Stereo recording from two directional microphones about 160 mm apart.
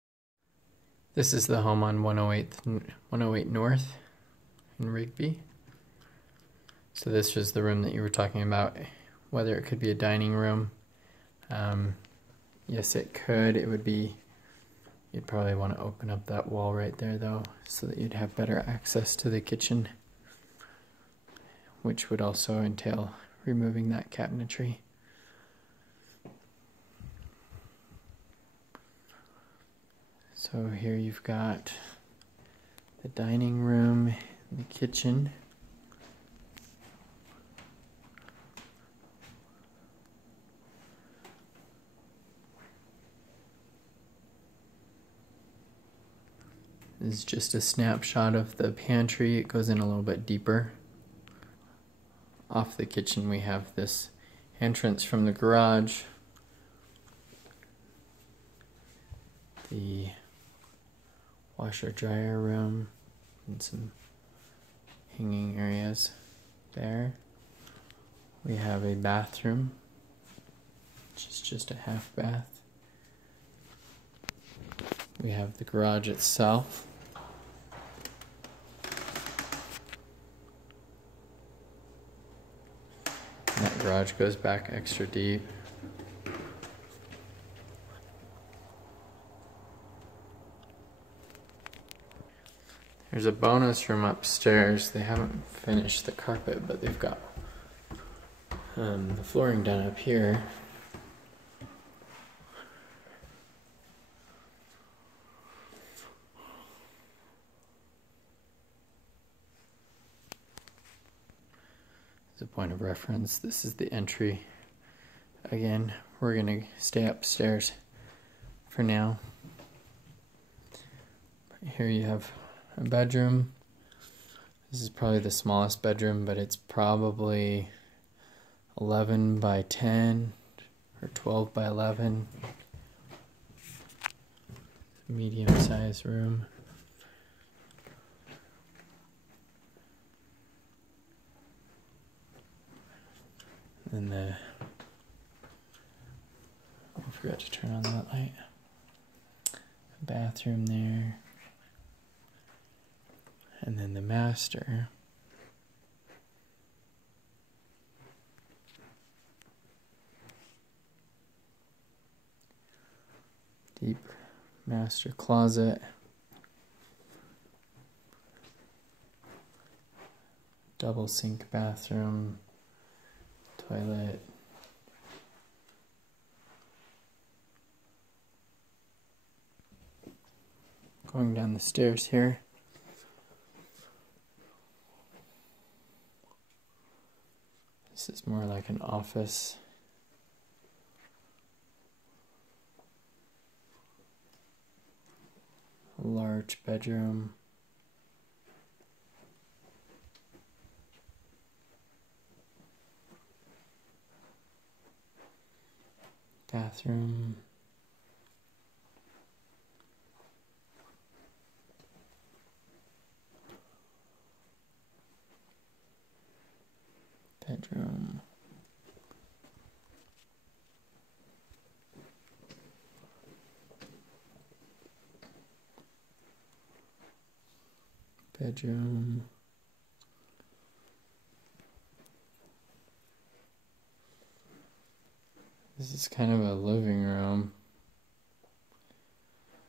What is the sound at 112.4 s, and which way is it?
Speech, 10° right (ahead or behind).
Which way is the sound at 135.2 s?
40° right (ahead or behind).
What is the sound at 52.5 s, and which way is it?
Speech, 5° right (ahead or behind).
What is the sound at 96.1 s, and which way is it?
Speech, 20° right (ahead or behind).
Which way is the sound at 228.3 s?
25° right (ahead or behind).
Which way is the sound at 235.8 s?
25° right (ahead or behind).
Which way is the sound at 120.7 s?
20° right (ahead or behind).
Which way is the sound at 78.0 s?
65° left (ahead or behind).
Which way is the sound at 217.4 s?
25° right (ahead or behind).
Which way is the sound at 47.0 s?
Centre (ahead or behind).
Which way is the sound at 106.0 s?
30° right (ahead or behind).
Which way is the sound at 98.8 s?
30° right (ahead or behind).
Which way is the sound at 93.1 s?
10° right (ahead or behind).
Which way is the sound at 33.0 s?
10° right (ahead or behind).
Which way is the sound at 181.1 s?
15° right (ahead or behind).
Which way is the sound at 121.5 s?
20° right (ahead or behind).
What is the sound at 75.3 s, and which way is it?
Speech, 30° right (ahead or behind).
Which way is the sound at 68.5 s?
20° right (ahead or behind).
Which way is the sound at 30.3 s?
10° right (ahead or behind).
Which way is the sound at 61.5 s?
15° right (ahead or behind).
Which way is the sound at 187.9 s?
20° right (ahead or behind).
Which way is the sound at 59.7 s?
15° right (ahead or behind).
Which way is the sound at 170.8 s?
20° right (ahead or behind).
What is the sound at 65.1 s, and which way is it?
Speech, 10° right (ahead or behind).